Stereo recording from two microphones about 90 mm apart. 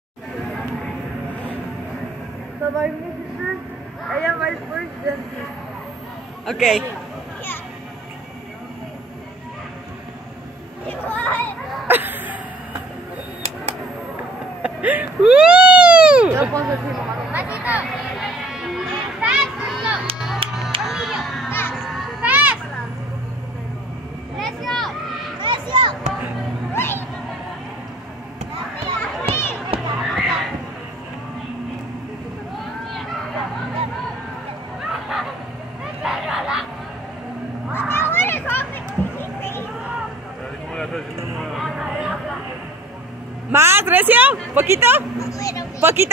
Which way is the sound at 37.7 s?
25° left (ahead or behind).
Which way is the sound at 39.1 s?
25° left (ahead or behind).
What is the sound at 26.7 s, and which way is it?
Music, 25° left (ahead or behind).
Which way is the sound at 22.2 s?
15° right (ahead or behind).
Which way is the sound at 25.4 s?
60° right (ahead or behind).